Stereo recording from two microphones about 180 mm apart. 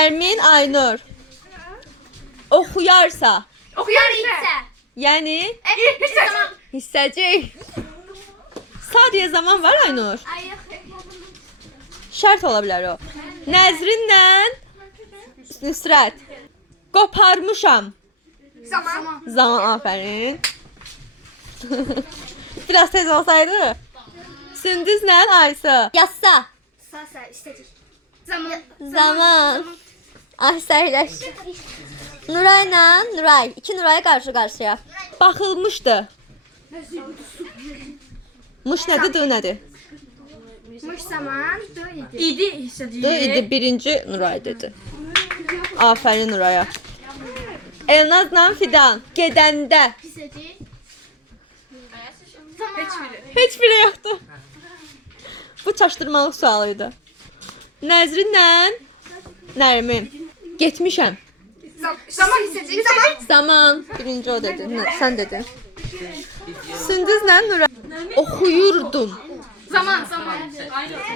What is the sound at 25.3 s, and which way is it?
A woman's voice, 25° left (ahead or behind).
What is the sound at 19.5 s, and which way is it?
Speech, 20° left (ahead or behind).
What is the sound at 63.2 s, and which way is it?
A woman's voice, 45° left (ahead or behind).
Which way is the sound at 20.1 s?
35° left (ahead or behind).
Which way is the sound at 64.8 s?
10° left (ahead or behind).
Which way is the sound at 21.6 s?
20° left (ahead or behind).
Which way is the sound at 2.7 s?
35° left (ahead or behind).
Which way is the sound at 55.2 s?
20° left (ahead or behind).